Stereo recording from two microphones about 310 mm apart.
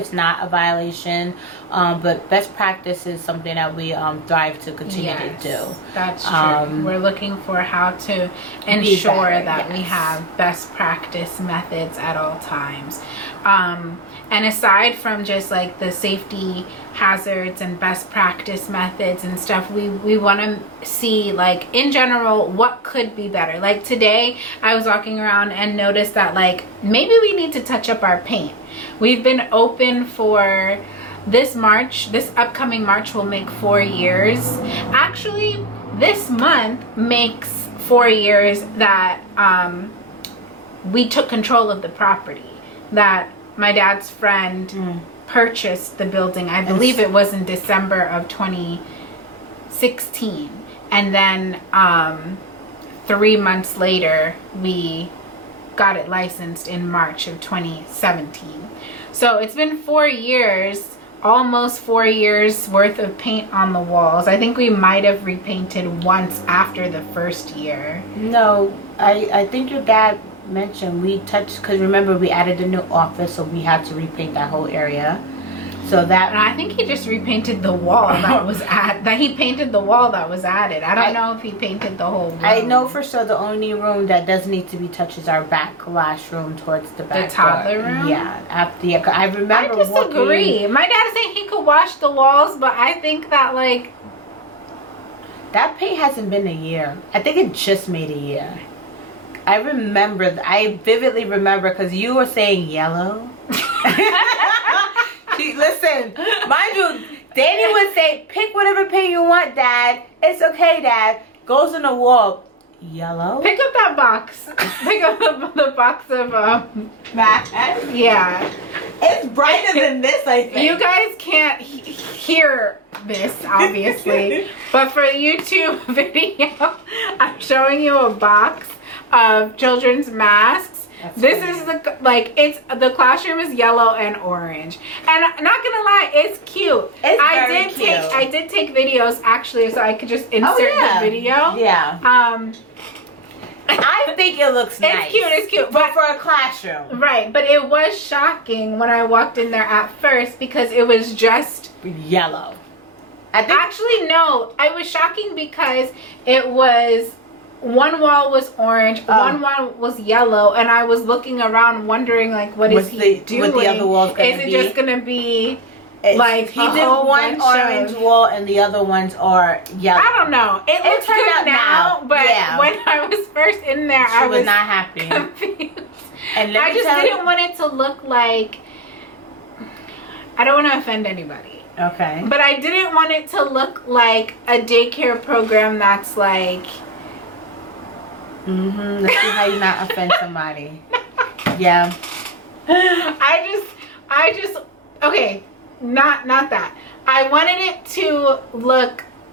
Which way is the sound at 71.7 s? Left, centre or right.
Centre.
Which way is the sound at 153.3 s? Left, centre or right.
Centre.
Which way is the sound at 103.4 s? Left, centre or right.
Centre.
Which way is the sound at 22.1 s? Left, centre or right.
Centre.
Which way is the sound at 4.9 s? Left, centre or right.
Centre.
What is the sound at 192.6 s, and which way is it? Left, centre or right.
A woman's voice, centre.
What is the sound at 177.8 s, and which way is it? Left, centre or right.
A woman's voice, centre.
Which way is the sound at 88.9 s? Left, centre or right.
Centre.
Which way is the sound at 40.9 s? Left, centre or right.
Centre.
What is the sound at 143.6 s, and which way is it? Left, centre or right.
A woman's voice, centre.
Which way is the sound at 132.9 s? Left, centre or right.
Centre.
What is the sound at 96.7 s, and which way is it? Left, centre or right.
Laughter, centre.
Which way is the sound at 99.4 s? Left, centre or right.
Centre.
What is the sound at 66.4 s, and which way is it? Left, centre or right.
A woman's voice, centre.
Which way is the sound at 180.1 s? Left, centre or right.
Centre.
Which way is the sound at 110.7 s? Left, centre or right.
Centre.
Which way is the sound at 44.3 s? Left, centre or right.
Centre.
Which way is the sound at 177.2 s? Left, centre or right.
Centre.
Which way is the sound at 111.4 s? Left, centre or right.
Left.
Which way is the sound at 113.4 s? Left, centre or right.
Centre.